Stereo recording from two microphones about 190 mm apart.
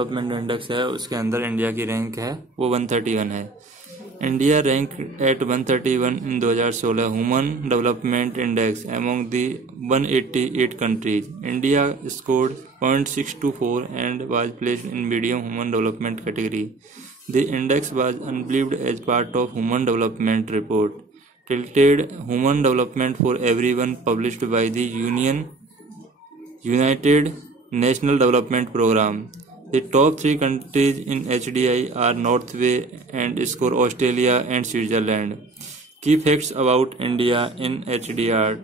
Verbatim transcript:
Development index है उसके अंदर इंडिया की रैंक है वो वन थर्टी वन है। India rank eight one thirty one in दो हज़ार सोलह human development index among the one eighty eight countries. India scored point six to four and was placed in medium human development category. The index was unveiled as part of Human Development Report, titled Human Development for Everyone, published by the Union United National Development Program. The top three countries in H D I are Norway and score Australia and Switzerland. Key facts about India in H D R.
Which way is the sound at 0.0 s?
25° right (ahead or behind).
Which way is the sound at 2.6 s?
35° right (ahead or behind).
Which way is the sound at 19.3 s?
40° right (ahead or behind).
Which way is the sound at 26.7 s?
40° right (ahead or behind).